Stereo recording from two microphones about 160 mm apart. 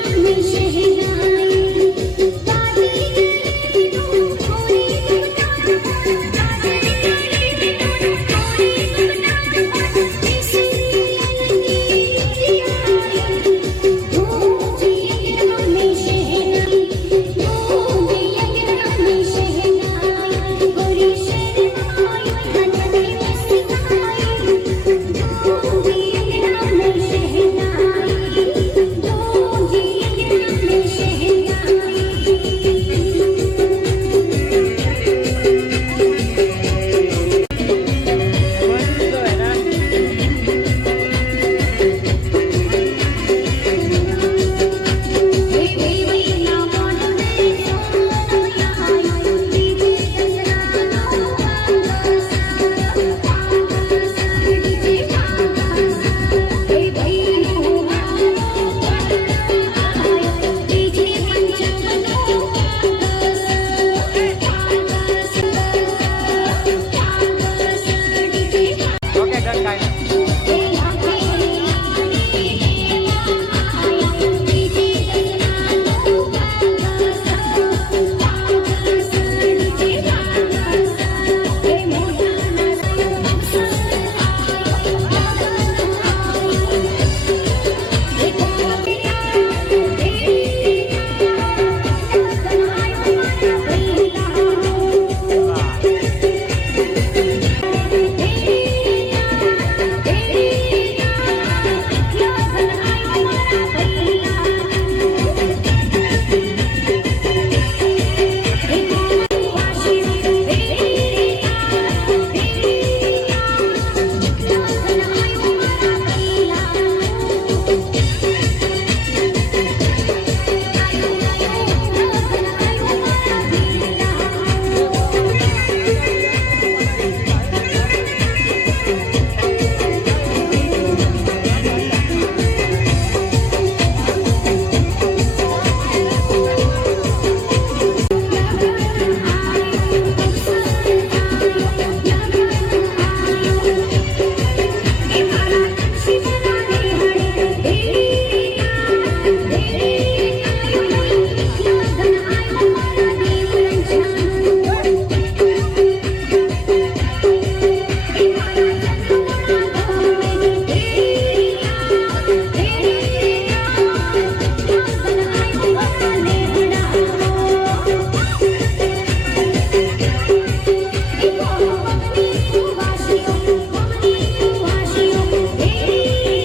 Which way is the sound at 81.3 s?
30° left (ahead or behind).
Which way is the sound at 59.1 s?
25° left (ahead or behind).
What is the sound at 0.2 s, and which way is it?
Music, 25° right (ahead or behind).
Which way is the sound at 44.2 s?
25° left (ahead or behind).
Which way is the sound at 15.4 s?
25° right (ahead or behind).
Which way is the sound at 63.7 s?
30° left (ahead or behind).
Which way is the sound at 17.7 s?
25° right (ahead or behind).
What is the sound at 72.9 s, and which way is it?
Music, 30° left (ahead or behind).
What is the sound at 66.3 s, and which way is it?
Music, 30° left (ahead or behind).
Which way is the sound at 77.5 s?
30° left (ahead or behind).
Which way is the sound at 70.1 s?
25° left (ahead or behind).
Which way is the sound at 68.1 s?
30° left (ahead or behind).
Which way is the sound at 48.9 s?
20° left (ahead or behind).